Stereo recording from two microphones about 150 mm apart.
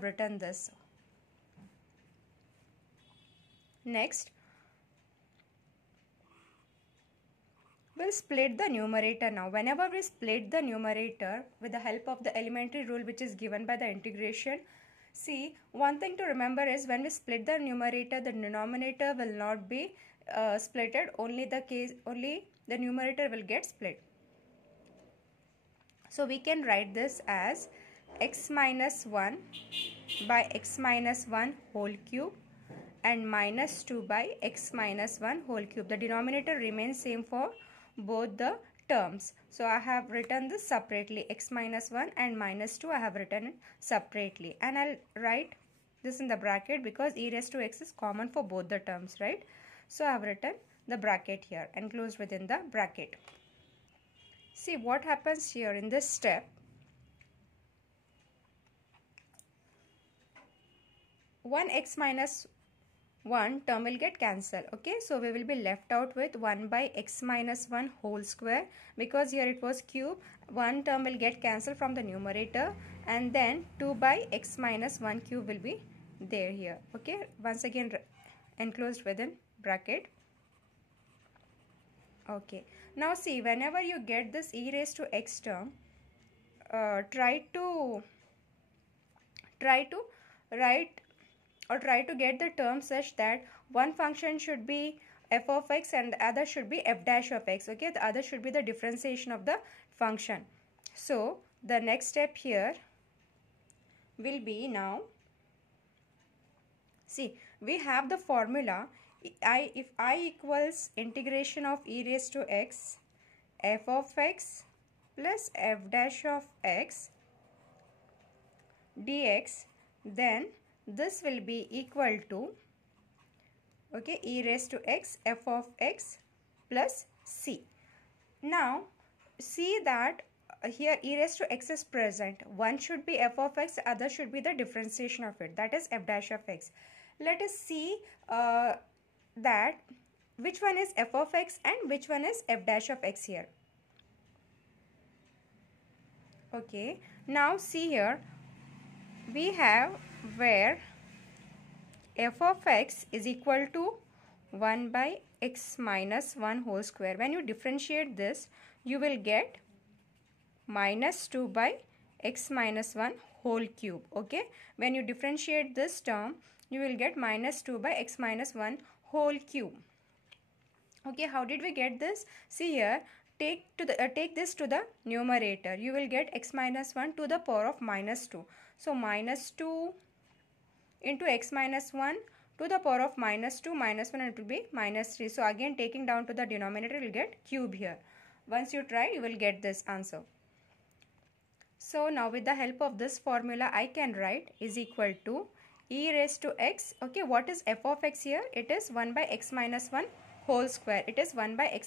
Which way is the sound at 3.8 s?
15° left (ahead or behind).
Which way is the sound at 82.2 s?
15° left (ahead or behind).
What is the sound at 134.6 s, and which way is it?
A woman's voice, 15° left (ahead or behind).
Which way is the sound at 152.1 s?
10° left (ahead or behind).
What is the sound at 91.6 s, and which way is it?
Speech, 15° left (ahead or behind).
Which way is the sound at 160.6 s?
10° left (ahead or behind).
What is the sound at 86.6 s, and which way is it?
A woman's voice, 15° left (ahead or behind).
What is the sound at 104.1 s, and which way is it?
A woman's voice, 25° left (ahead or behind).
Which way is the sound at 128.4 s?
15° left (ahead or behind).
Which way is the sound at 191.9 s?
15° left (ahead or behind).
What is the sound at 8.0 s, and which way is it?
A woman's voice, 20° left (ahead or behind).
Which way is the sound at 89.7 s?
15° left (ahead or behind).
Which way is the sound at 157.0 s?
10° left (ahead or behind).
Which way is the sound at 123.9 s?
20° left (ahead or behind).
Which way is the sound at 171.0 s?
5° left (ahead or behind).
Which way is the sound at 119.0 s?
15° left (ahead or behind).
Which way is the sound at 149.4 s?
15° left (ahead or behind).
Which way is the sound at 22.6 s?
15° left (ahead or behind).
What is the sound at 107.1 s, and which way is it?
A woman's voice, 15° left (ahead or behind).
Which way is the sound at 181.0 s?
10° left (ahead or behind).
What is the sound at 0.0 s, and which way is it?
A woman's voice, 20° left (ahead or behind).